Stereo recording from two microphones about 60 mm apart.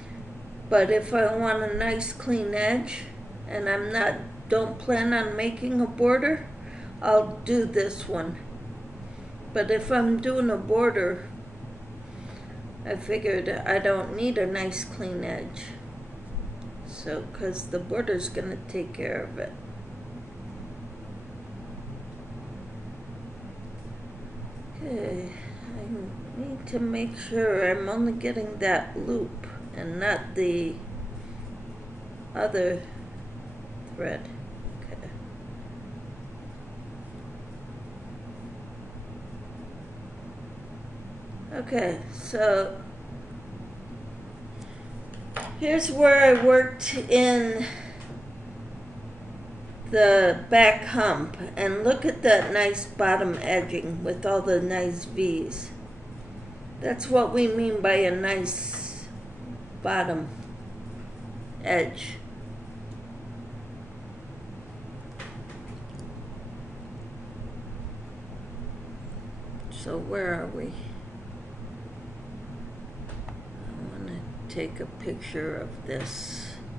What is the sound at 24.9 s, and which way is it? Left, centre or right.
A woman's voice, centre.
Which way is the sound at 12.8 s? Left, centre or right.
Centre.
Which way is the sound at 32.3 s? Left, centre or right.
Centre.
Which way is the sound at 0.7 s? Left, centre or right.
Centre.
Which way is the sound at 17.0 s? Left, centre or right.
Centre.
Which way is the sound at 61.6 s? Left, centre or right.
Centre.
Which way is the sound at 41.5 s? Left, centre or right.
Centre.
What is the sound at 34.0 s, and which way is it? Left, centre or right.
A woman's voice, centre.